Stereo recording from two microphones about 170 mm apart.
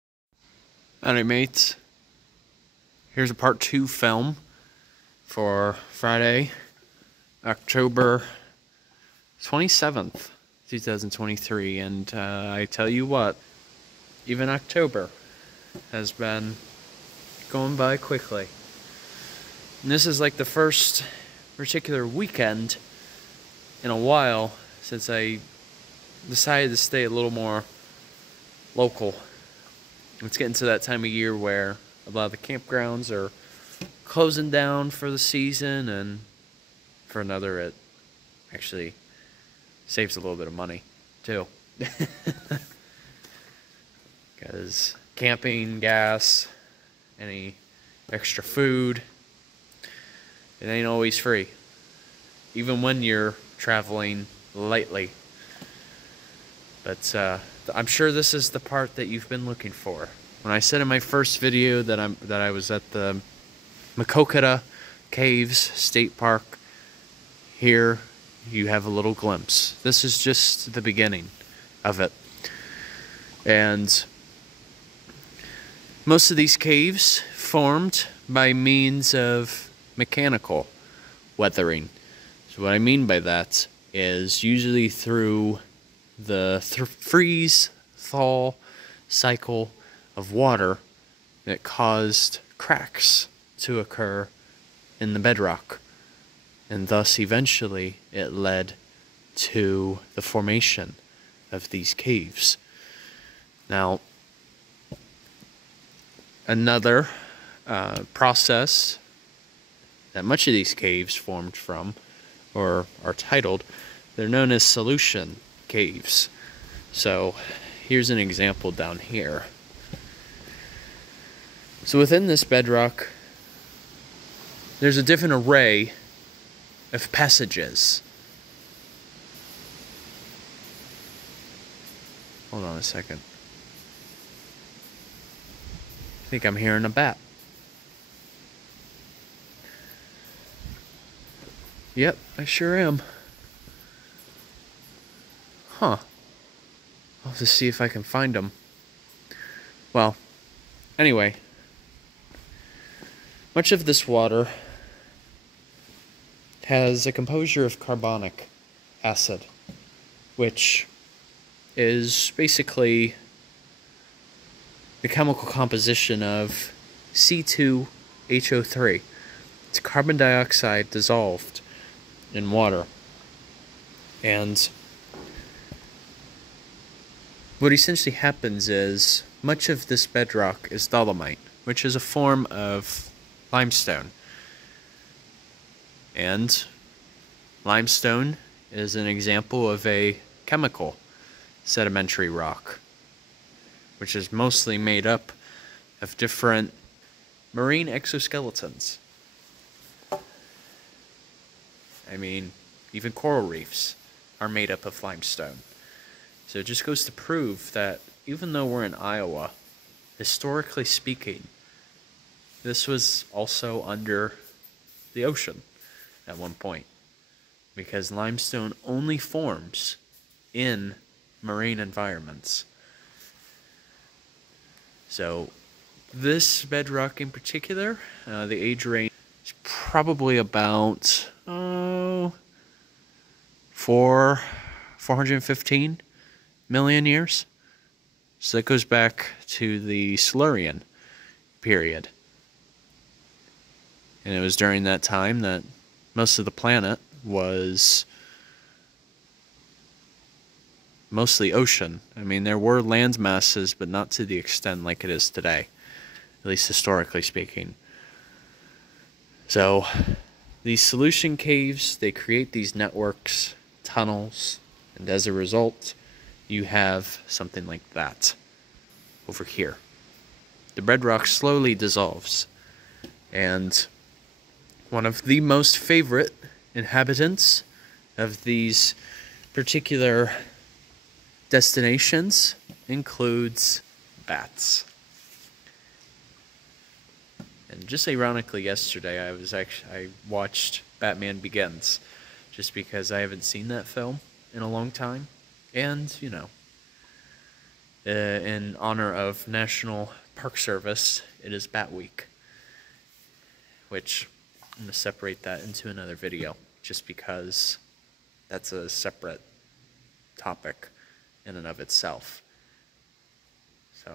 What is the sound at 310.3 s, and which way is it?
Speech, 10° left (ahead or behind).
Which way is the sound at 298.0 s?
10° left (ahead or behind).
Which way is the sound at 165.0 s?
30° left (ahead or behind).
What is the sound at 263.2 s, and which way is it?
Speech, 25° left (ahead or behind).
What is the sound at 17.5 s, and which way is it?
Speech, 10° left (ahead or behind).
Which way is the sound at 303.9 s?
10° left (ahead or behind).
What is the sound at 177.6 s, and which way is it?
Speech, 15° left (ahead or behind).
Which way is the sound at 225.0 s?
15° left (ahead or behind).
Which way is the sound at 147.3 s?
10° left (ahead or behind).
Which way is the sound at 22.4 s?
5° left (ahead or behind).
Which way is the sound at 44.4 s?
5° left (ahead or behind).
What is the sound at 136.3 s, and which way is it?
A man's voice, 25° left (ahead or behind).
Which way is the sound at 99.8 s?
15° left (ahead or behind).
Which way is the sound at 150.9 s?
35° left (ahead or behind).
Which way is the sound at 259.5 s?
30° left (ahead or behind).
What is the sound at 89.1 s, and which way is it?
Speech, 30° left (ahead or behind).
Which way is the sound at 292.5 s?
10° left (ahead or behind).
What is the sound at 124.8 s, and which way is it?
Speech, 10° left (ahead or behind).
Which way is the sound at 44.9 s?
10° left (ahead or behind).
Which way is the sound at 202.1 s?
10° left (ahead or behind).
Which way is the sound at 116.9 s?
35° left (ahead or behind).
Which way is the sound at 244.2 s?
20° left (ahead or behind).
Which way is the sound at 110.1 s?
25° left (ahead or behind).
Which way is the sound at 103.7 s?
25° left (ahead or behind).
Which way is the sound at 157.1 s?
35° left (ahead or behind).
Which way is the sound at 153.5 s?
30° left (ahead or behind).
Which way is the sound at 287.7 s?
10° left (ahead or behind).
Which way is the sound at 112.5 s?
25° left (ahead or behind).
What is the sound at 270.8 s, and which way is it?
Speech, 10° left (ahead or behind).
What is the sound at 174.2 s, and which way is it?
Speech, 35° left (ahead or behind).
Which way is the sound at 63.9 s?
10° left (ahead or behind).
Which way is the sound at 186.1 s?
15° left (ahead or behind).